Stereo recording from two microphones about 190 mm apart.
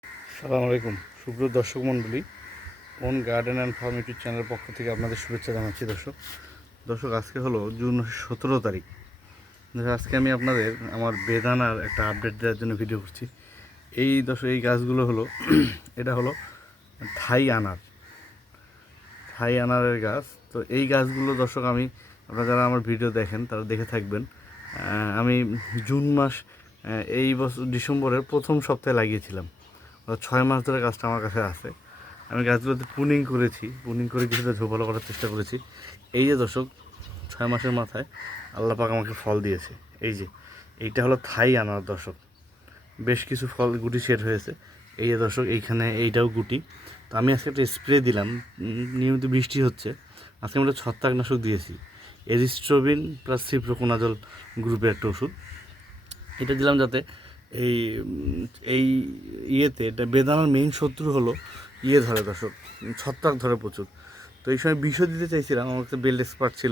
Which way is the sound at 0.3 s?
Centre (ahead or behind).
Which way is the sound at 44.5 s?
20° right (ahead or behind).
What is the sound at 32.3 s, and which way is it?
Speech, centre (ahead or behind).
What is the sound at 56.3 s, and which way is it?
Speech, 25° right (ahead or behind).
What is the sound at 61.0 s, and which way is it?
Speech, 20° right (ahead or behind).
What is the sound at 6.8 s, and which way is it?
Speech, 15° right (ahead or behind).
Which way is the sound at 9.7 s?
20° right (ahead or behind).